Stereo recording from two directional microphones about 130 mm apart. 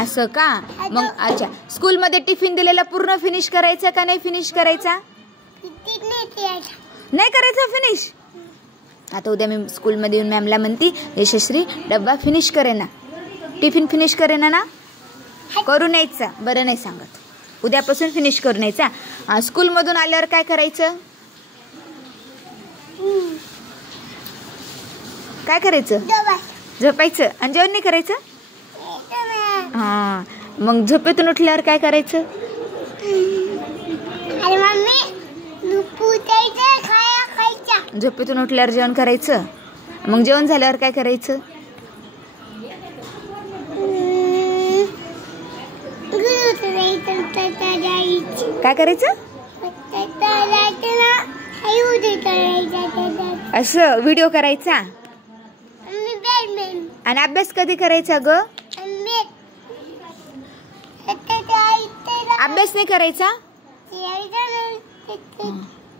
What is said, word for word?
असं का? मग अच्छा, स्कूलमध्ये टिफिन दिलेला पूर्ण फिनिश करायचा का नाही फिनिश करायचा? नाही करायचा फिनिश. आता उद्या मी स्कूलमध्ये येऊन मॅमला म्हणती यशश्री डब्बा फिनिश करे ना, टिफिन फिनिश करे ना ना करून यायचा. बरं नाही सांगत, उद्यापासून फिनिश करून यायचा. स्कूलमधून आल्यावर काय करायचं? काय करायचं? झोपायचं. आणि जेवण नाही करायचं? हा. मग झोपेतून उठल्यावर काय करायचं? झोपेतून उठल्यावर जेवण करायचं. मग जेवण झाल्यावर काय करायचं? काय करायचं? असं व्हिडिओ करायचा. आणि अभ्यास कधी करायचा ग? अभ्यास नाही करायचा.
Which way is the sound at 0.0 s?
30° left (ahead or behind).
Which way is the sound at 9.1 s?
30° left (ahead or behind).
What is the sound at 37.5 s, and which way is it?
A child's voice, 20° left (ahead or behind).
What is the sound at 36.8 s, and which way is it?
Child singing, 55° right (ahead or behind).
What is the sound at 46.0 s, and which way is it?
Child singing, 20° left (ahead or behind).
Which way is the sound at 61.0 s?
10° left (ahead or behind).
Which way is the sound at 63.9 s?
15° left (ahead or behind).